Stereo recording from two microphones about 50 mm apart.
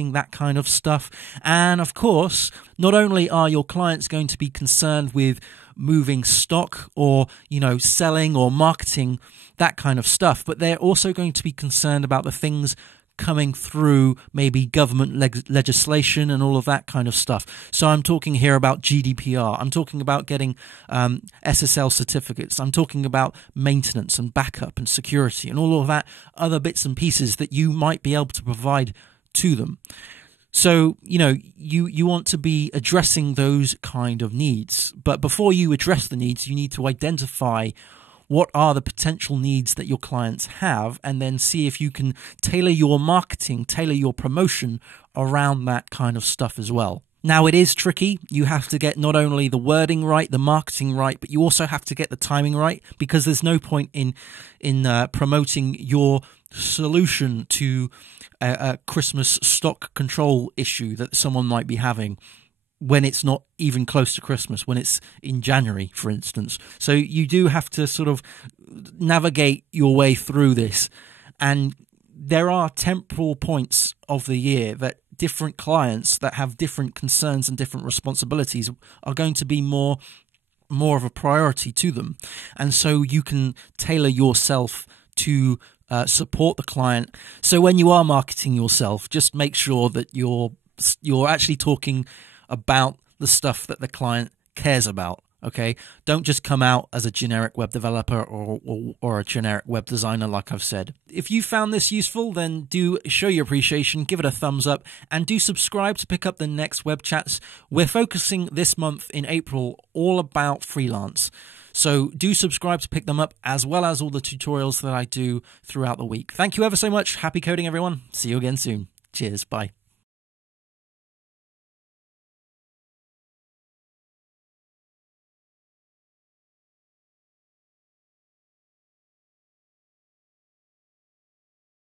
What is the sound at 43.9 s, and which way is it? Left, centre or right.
Speech, right.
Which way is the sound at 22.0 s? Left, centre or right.
Right.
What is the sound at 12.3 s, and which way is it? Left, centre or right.
Speech, right.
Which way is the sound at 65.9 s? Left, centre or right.
Right.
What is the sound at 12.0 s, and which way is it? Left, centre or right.
Speech, right.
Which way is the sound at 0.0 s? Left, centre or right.
Right.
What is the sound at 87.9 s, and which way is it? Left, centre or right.
Speech, right.